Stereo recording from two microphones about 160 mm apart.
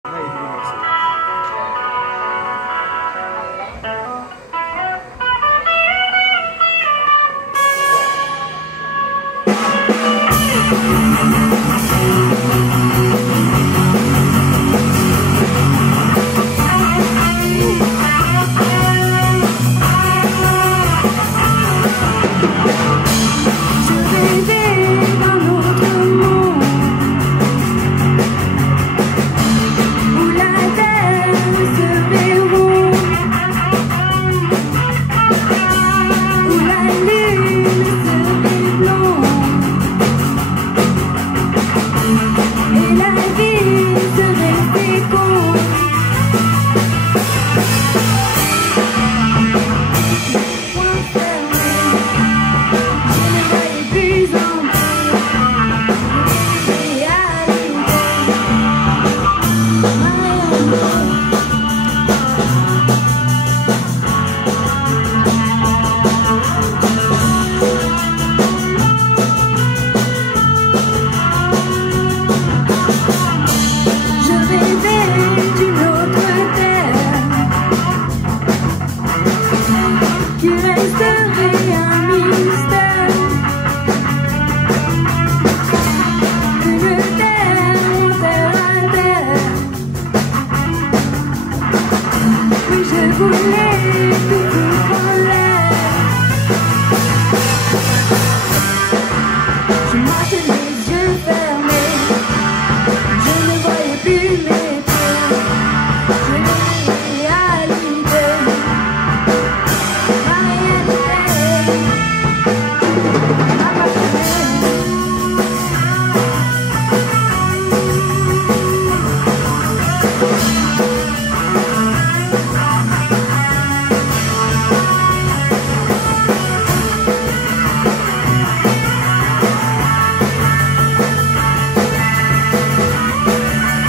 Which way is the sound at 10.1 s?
40° left (ahead or behind).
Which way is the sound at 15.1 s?
35° left (ahead or behind).